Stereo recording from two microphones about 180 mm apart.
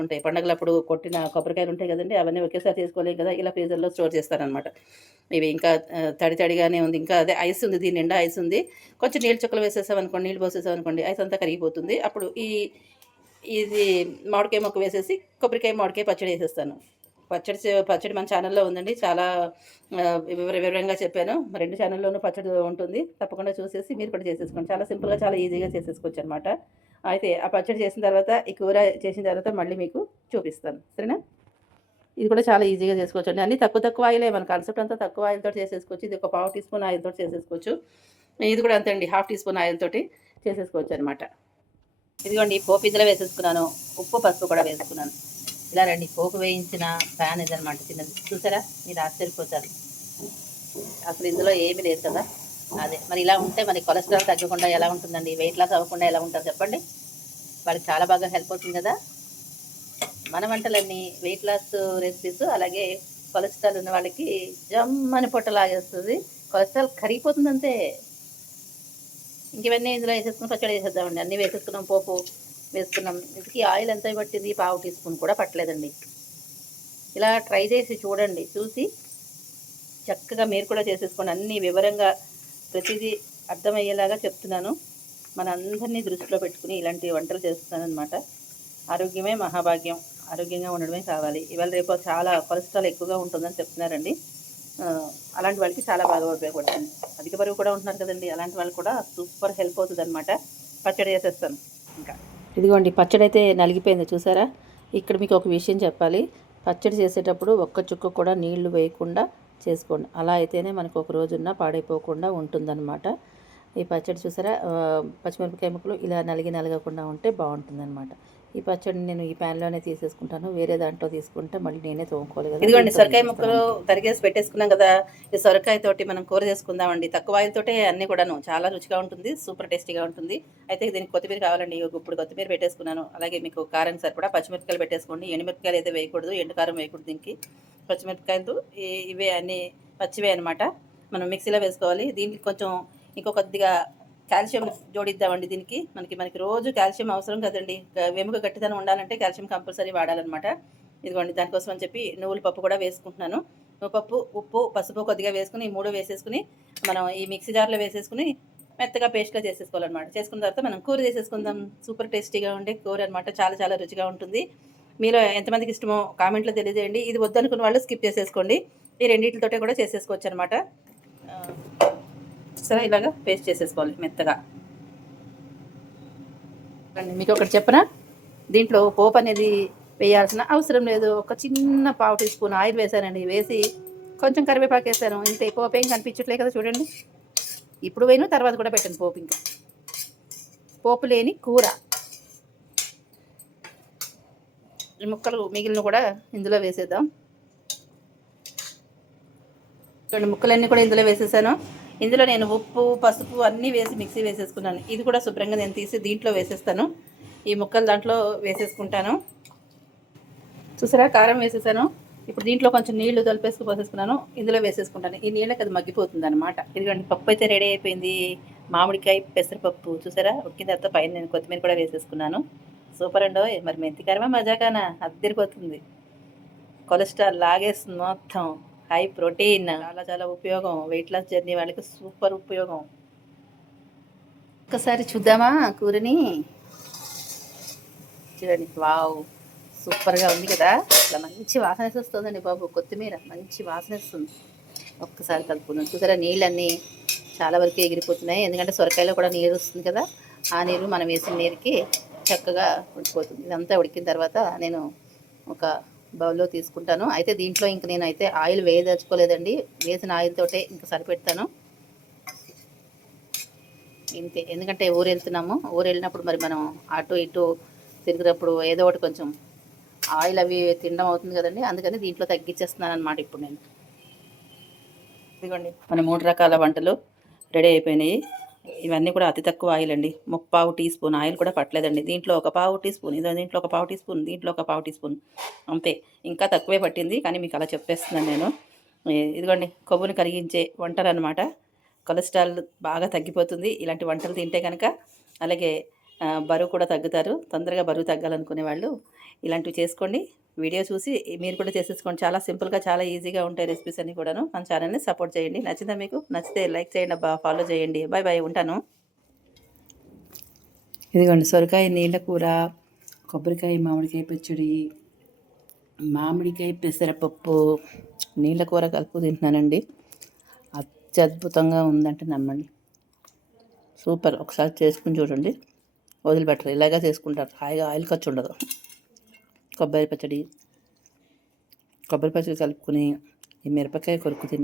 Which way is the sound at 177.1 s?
20° right (ahead or behind).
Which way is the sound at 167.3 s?
10° left (ahead or behind).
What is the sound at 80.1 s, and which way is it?
Speech, 5° right (ahead or behind).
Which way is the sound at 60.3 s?
Centre (ahead or behind).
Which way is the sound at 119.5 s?
20° right (ahead or behind).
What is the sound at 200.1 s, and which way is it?
A woman's voice, 20° right (ahead or behind).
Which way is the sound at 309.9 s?
30° right (ahead or behind).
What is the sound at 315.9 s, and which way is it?
A woman's voice, 25° right (ahead or behind).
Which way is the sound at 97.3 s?
5° right (ahead or behind).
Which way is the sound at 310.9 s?
25° right (ahead or behind).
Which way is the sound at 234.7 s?
Centre (ahead or behind).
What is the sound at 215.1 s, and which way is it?
A woman's voice, 20° right (ahead or behind).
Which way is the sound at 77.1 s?
5° right (ahead or behind).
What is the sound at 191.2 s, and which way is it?
A woman's voice, 10° right (ahead or behind).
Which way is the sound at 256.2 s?
5° right (ahead or behind).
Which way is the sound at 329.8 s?
15° right (ahead or behind).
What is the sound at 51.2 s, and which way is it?
Speech, 5° right (ahead or behind).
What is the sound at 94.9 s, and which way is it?
Speech, 15° right (ahead or behind).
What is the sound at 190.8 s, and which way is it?
Speech, 10° right (ahead or behind).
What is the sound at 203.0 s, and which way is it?
A woman's voice, 5° right (ahead or behind).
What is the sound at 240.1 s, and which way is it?
Speech, 5° right (ahead or behind).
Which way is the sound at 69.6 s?
Centre (ahead or behind).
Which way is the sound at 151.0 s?
5° left (ahead or behind).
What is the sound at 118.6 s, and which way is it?
A woman's voice, 25° right (ahead or behind).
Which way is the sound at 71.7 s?
Centre (ahead or behind).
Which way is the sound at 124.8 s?
5° left (ahead or behind).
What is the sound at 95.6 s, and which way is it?
Speech, 10° right (ahead or behind).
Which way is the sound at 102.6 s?
35° right (ahead or behind).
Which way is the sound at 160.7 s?
5° left (ahead or behind).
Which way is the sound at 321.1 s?
25° right (ahead or behind).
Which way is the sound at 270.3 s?
15° right (ahead or behind).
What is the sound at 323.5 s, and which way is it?
A woman's voice, 20° right (ahead or behind).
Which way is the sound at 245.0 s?
5° right (ahead or behind).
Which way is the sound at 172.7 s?
5° left (ahead or behind).